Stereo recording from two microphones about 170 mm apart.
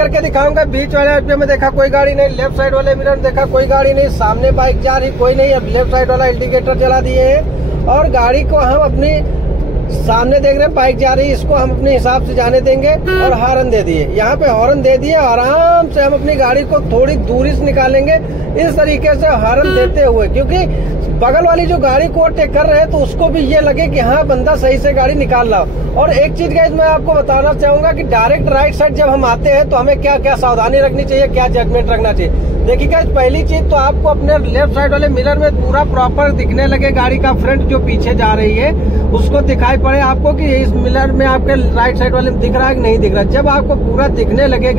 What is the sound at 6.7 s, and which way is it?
Speech, 45° right (ahead or behind).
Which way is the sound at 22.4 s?
50° right (ahead or behind).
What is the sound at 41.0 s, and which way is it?
Speech, 10° left (ahead or behind).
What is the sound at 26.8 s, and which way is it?
Speech, 55° right (ahead or behind).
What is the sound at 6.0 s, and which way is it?
Speech, 20° right (ahead or behind).